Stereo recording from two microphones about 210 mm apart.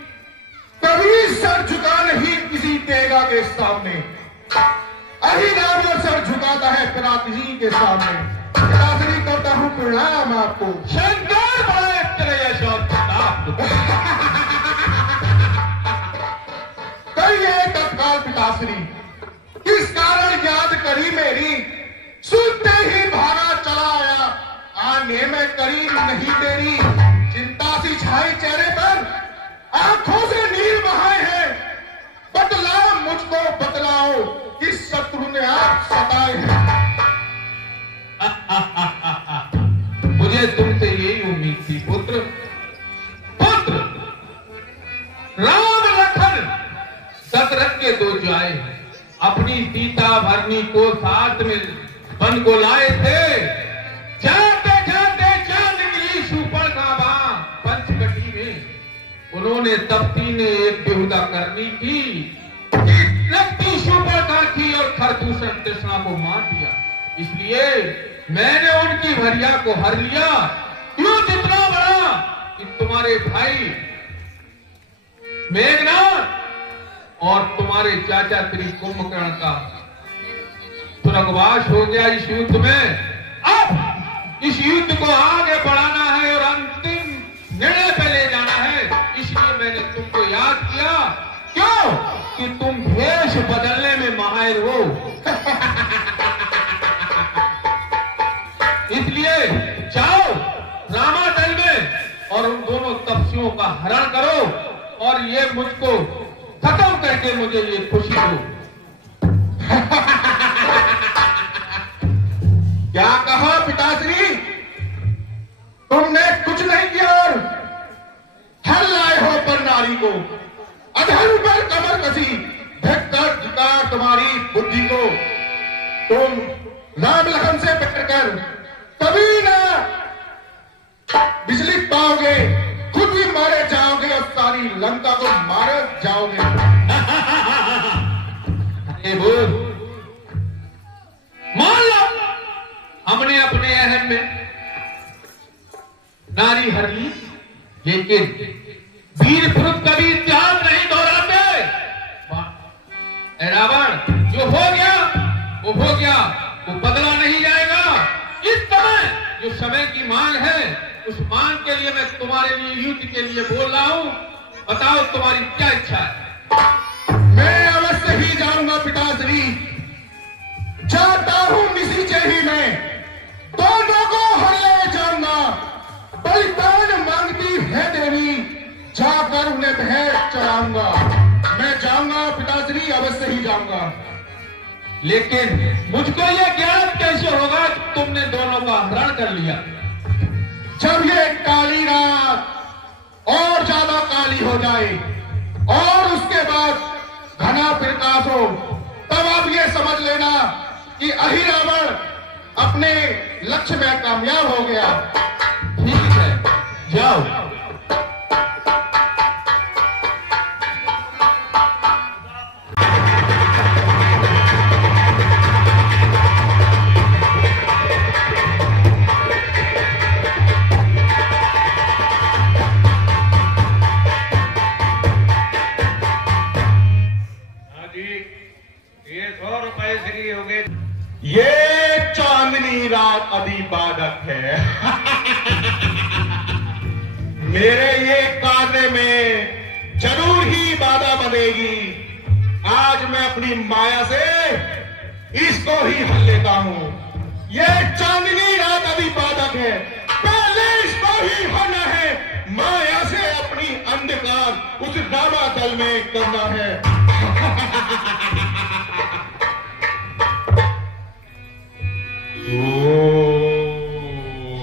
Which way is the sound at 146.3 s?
20° left (ahead or behind).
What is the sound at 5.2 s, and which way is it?
A man's voice, 20° left (ahead or behind).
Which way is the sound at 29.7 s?
20° left (ahead or behind).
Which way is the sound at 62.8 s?
20° left (ahead or behind).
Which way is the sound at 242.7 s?
30° left (ahead or behind).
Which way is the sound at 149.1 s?
25° left (ahead or behind).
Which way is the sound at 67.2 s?
20° left (ahead or behind).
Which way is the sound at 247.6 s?
30° left (ahead or behind).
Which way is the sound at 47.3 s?
20° left (ahead or behind).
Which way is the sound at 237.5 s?
30° left (ahead or behind).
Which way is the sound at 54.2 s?
20° left (ahead or behind).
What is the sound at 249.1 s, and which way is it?
Music, 30° left (ahead or behind).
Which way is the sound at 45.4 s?
20° left (ahead or behind).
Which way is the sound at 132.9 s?
25° left (ahead or behind).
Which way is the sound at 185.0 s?
20° left (ahead or behind).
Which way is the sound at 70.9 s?
20° left (ahead or behind).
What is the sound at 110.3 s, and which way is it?
Music, 20° left (ahead or behind).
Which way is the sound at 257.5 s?
30° left (ahead or behind).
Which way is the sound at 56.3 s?
20° left (ahead or behind).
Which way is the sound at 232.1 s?
30° left (ahead or behind).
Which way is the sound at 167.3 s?
20° left (ahead or behind).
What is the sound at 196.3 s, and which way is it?
A man's voice, 25° left (ahead or behind).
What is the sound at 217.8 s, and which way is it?
Music, 30° left (ahead or behind).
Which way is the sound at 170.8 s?
25° left (ahead or behind).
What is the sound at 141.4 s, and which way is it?
Music, 20° left (ahead or behind).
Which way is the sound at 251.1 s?
30° left (ahead or behind).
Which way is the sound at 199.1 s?
25° left (ahead or behind).